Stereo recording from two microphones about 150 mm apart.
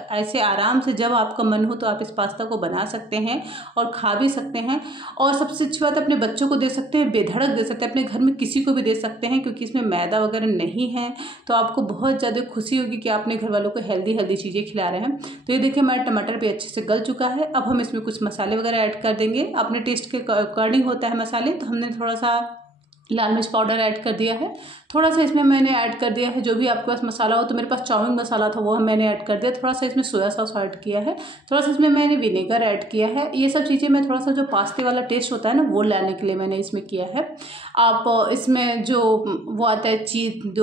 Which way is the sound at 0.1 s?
40° right (ahead or behind).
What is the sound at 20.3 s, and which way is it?
Speech, 35° right (ahead or behind).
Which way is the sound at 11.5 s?
30° right (ahead or behind).